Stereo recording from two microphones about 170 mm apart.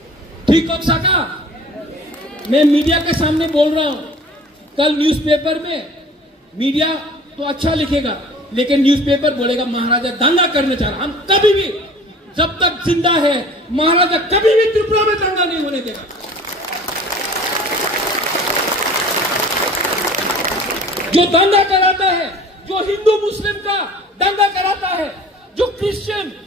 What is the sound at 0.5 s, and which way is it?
Speech, 25° right (ahead or behind).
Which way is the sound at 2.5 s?
35° right (ahead or behind).